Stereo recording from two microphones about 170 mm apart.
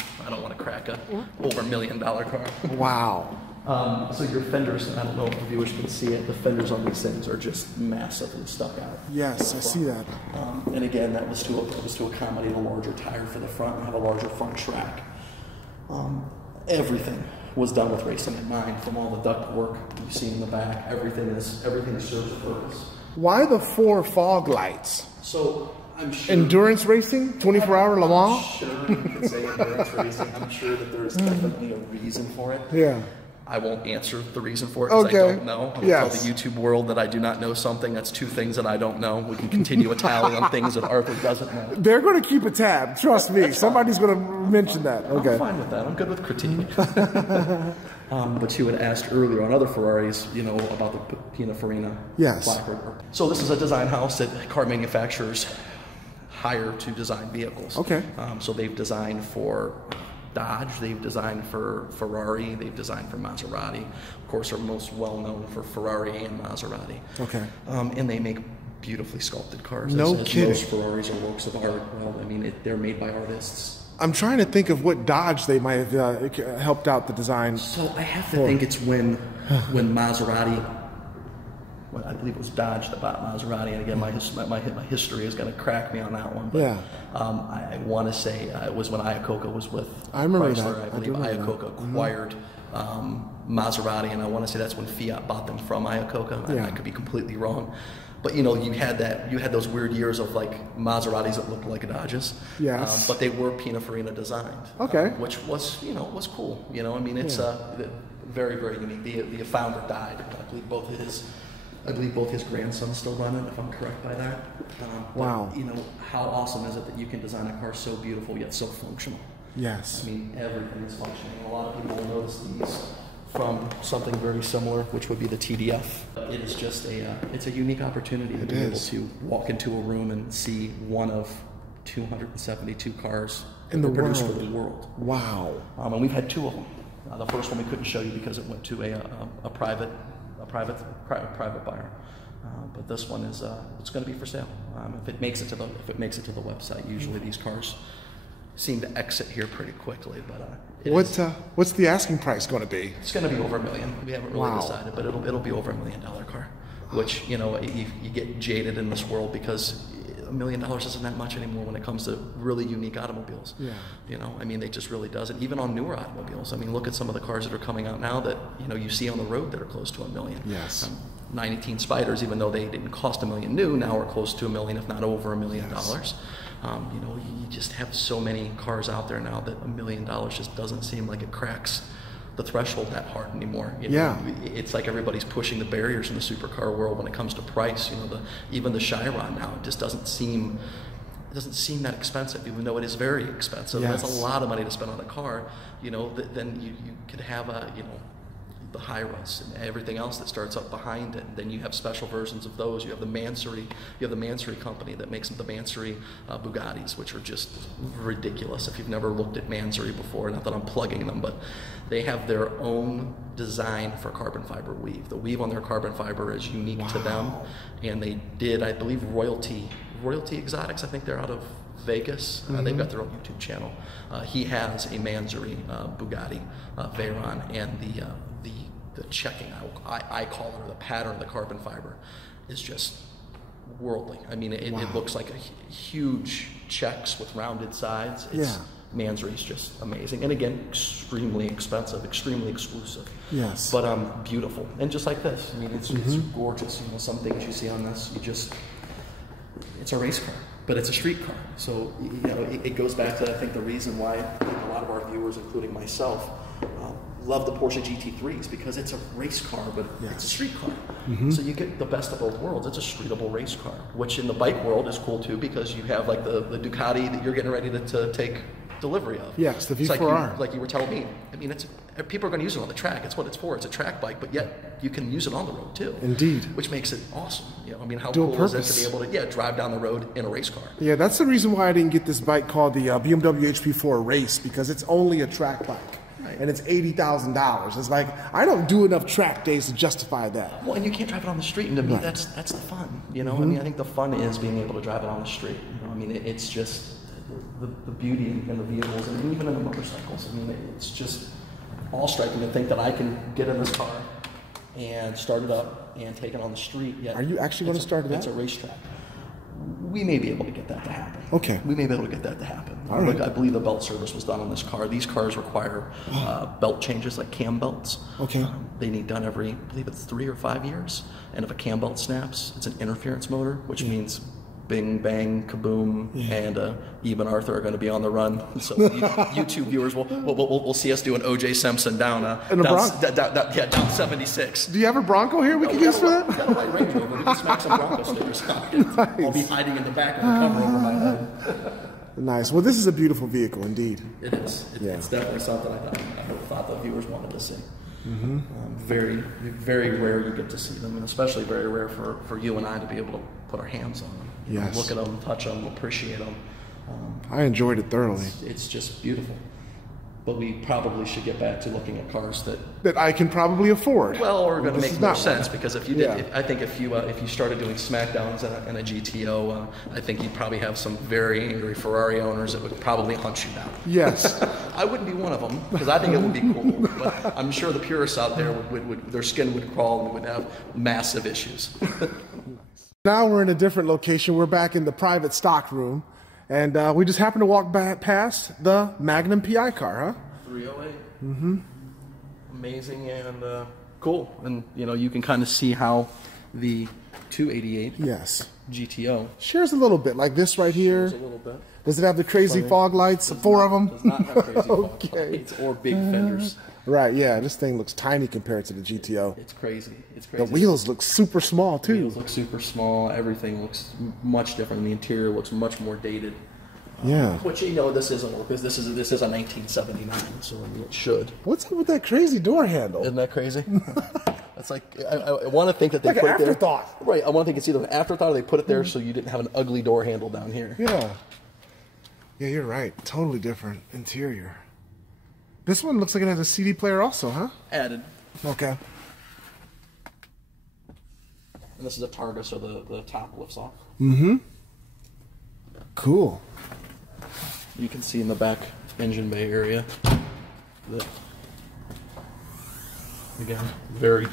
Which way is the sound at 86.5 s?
30° right (ahead or behind).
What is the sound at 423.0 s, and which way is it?
Speech, 30° left (ahead or behind).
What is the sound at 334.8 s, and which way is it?
A man's voice, 5° right (ahead or behind).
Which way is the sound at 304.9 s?
40° right (ahead or behind).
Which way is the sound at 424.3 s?
20° left (ahead or behind).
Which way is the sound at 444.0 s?
40° right (ahead or behind).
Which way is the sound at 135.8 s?
10° right (ahead or behind).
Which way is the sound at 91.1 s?
Centre (ahead or behind).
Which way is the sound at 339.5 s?
45° right (ahead or behind).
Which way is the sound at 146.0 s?
55° right (ahead or behind).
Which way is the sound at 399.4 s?
20° right (ahead or behind).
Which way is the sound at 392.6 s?
5° right (ahead or behind).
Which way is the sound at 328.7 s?
35° right (ahead or behind).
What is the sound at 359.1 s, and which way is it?
Speech, 55° right (ahead or behind).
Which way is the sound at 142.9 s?
5° left (ahead or behind).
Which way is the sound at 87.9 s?
5° right (ahead or behind).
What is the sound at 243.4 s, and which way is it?
A man's voice, 15° right (ahead or behind).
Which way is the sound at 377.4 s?
Centre (ahead or behind).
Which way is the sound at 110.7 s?
40° right (ahead or behind).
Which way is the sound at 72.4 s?
65° right (ahead or behind).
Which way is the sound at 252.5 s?
60° right (ahead or behind).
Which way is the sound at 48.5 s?
65° right (ahead or behind).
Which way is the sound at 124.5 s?
50° right (ahead or behind).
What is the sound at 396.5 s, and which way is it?
Speech, 65° left (ahead or behind).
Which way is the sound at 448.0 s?
10° left (ahead or behind).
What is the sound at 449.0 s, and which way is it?
Speech, 55° left (ahead or behind).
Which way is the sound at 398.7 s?
55° left (ahead or behind).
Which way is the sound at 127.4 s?
70° right (ahead or behind).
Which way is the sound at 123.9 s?
35° right (ahead or behind).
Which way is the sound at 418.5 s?
60° left (ahead or behind).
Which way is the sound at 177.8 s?
5° left (ahead or behind).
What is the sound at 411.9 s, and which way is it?
Speech, 55° left (ahead or behind).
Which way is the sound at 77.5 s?
70° right (ahead or behind).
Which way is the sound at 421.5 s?
20° right (ahead or behind).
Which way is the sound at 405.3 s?
50° left (ahead or behind).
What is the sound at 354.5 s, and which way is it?
A man's voice, 5° right (ahead or behind).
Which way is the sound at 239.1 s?
10° right (ahead or behind).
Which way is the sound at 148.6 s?
10° right (ahead or behind).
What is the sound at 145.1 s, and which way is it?
Speech, 10° right (ahead or behind).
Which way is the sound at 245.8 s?
60° right (ahead or behind).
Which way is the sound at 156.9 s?
Centre (ahead or behind).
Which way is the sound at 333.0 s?
15° left (ahead or behind).